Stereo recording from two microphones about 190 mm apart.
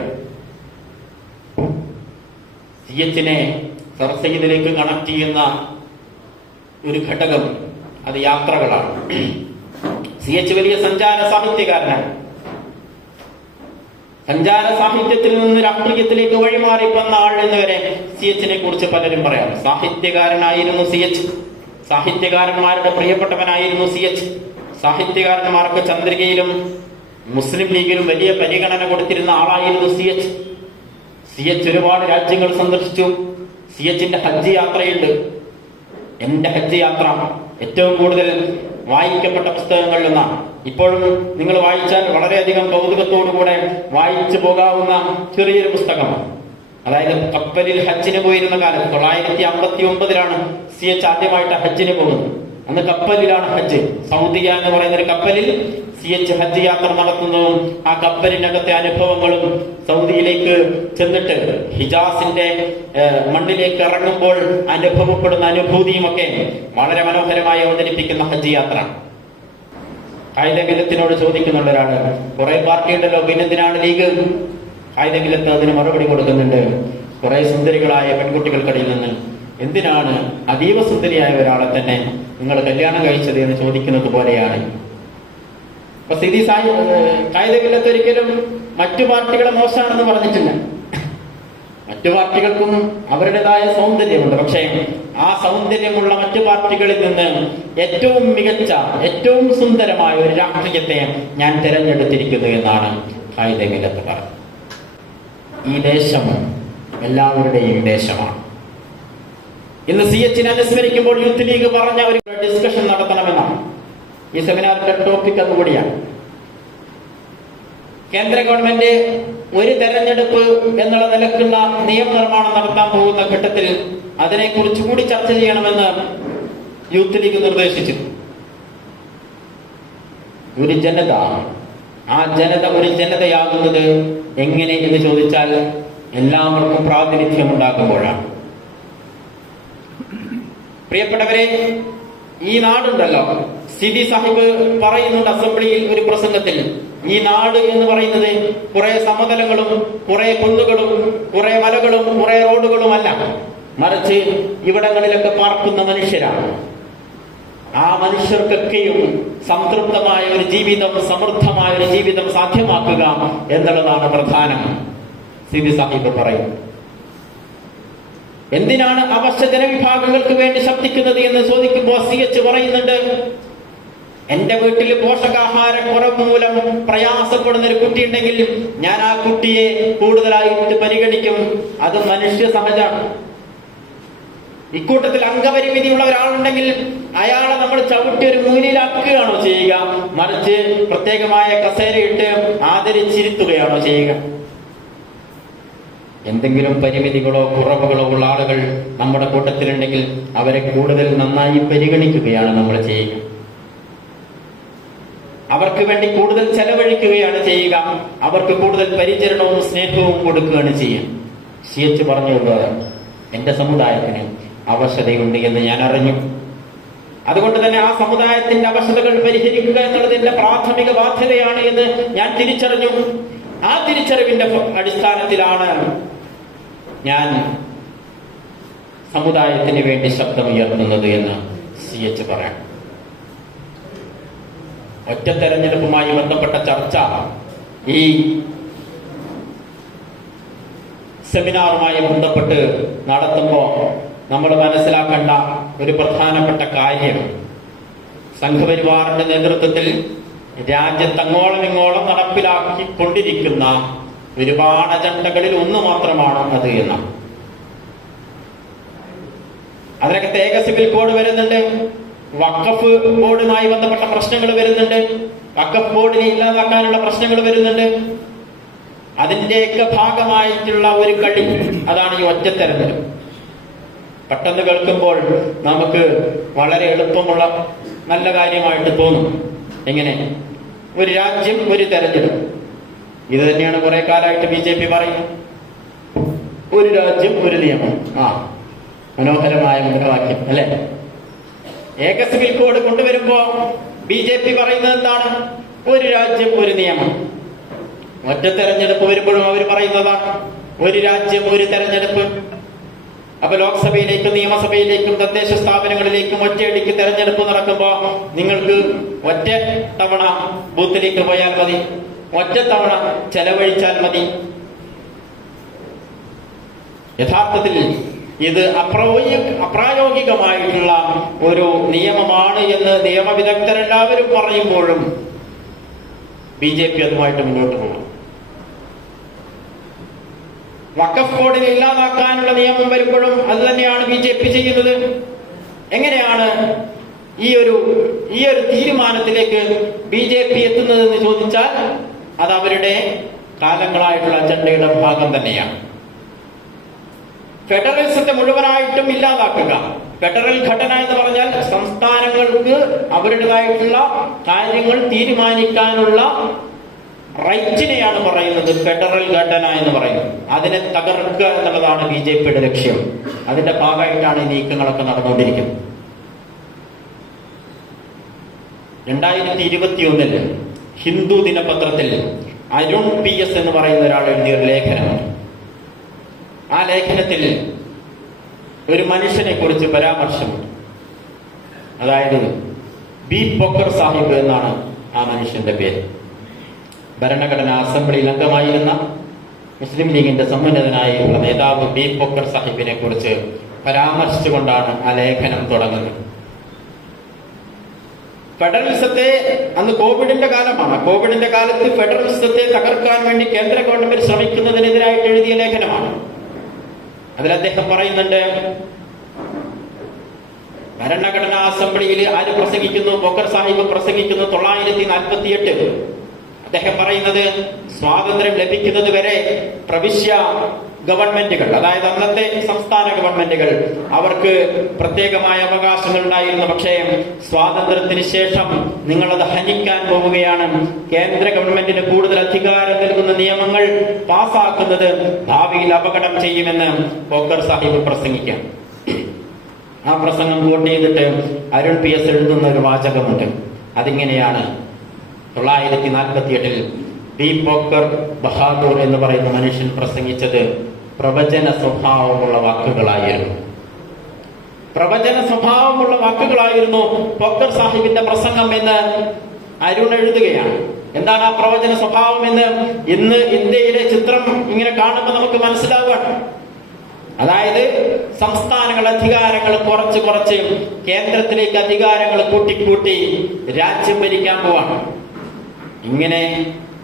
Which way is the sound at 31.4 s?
45° right (ahead or behind).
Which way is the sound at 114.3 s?
45° right (ahead or behind).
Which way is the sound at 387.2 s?
45° right (ahead or behind).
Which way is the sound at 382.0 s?
45° right (ahead or behind).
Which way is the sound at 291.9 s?
45° right (ahead or behind).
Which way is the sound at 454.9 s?
45° right (ahead or behind).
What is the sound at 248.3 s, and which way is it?
A man's voice, 45° right (ahead or behind).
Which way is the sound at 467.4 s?
45° right (ahead or behind).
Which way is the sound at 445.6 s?
45° right (ahead or behind).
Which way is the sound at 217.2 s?
45° right (ahead or behind).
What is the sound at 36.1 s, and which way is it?
A man's voice, 45° right (ahead or behind).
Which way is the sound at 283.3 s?
45° right (ahead or behind).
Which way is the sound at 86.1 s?
45° right (ahead or behind).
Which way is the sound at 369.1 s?
45° right (ahead or behind).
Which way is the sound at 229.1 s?
45° right (ahead or behind).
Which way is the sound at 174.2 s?
45° right (ahead or behind).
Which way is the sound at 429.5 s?
45° right (ahead or behind).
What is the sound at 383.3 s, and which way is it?
A man's voice, 45° right (ahead or behind).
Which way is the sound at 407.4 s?
45° right (ahead or behind).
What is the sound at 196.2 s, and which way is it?
A man's voice, 50° right (ahead or behind).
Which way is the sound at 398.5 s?
45° right (ahead or behind).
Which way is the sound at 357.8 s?
45° right (ahead or behind).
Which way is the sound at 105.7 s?
45° right (ahead or behind).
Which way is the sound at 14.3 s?
45° right (ahead or behind).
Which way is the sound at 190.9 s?
45° right (ahead or behind).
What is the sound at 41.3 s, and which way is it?
A man's voice, 45° right (ahead or behind).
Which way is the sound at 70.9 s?
45° right (ahead or behind).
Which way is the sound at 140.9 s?
50° right (ahead or behind).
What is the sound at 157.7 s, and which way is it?
A man's voice, 45° right (ahead or behind).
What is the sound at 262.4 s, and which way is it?
A man's voice, 45° right (ahead or behind).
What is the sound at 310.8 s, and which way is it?
A man's voice, 45° right (ahead or behind).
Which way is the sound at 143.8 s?
45° right (ahead or behind).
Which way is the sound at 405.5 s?
45° right (ahead or behind).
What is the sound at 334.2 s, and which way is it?
A man's voice, 45° right (ahead or behind).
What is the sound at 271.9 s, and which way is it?
A man's voice, 45° right (ahead or behind).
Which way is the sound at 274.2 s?
45° right (ahead or behind).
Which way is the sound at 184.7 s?
45° right (ahead or behind).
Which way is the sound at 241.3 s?
45° right (ahead or behind).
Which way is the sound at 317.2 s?
45° right (ahead or behind).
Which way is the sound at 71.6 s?
45° right (ahead or behind).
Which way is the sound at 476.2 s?
45° right (ahead or behind).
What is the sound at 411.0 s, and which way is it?
A man's voice, 45° right (ahead or behind).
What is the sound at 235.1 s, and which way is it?
A man's voice, 45° right (ahead or behind).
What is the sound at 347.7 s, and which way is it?
A man's voice, 45° right (ahead or behind).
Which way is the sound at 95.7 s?
45° right (ahead or behind).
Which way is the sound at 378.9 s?
45° right (ahead or behind).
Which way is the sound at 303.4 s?
45° right (ahead or behind).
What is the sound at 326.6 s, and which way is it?
A man's voice, 45° right (ahead or behind).